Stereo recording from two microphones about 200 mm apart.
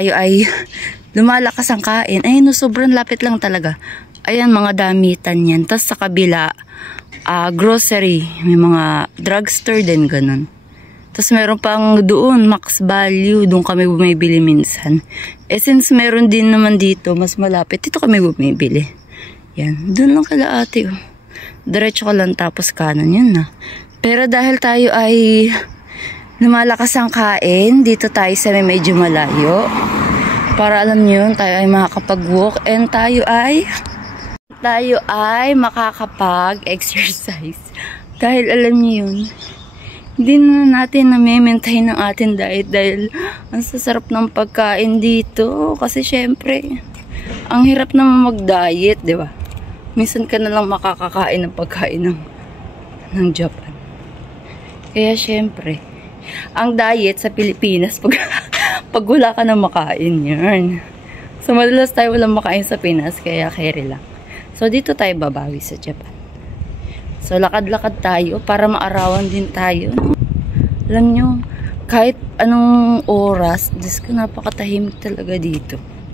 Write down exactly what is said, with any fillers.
Tayo ay lumalakas ang kain. Ay no, sobrang lapit lang talaga. Ayan, mga damitan yan. Tapos sa kabila, uh, grocery. May mga drugstore din, ganun. Tapos meron pang doon, Max Value. Doon kami bumibili minsan. Eh since meron din naman dito, mas malapit, dito kami bumibili. Yan, doon lang kala ate. Oh. Diretso ka lang tapos kanan, yun na. Pero dahil tayo ay lumalakas ang kain, dito tayo sa may medyo malayo. Para alam nyo yun, tayo ay makakapag-walk and tayo ay tayo ay makakapag-exercise. Dahil alam nyo yun, hindi na natin na-maintain ng ating diet dahil ang sasarap ng pagkain dito. Kasi syempre, ang hirap naman mag-diet, di ba? Minsan ka na lang makakakain ng pagkain ng, ng Japan. Kaya syempre, ang diet sa Pilipinas, pag, pag wala ka na makain, yun. So, madalas tayo walang makain sa Pinas, kaya carry lang. So, dito tayo babawi sa Japan. So, lakad-lakad tayo para maarawan din tayo. Alam nyo, kahit anong oras, Diyos ko, napakatahimik talaga dito.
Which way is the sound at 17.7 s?
10° right (ahead or behind).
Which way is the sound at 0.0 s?
10° right (ahead or behind).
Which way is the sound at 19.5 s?
5° right (ahead or behind).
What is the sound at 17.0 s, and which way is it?
Speech, 35° left (ahead or behind).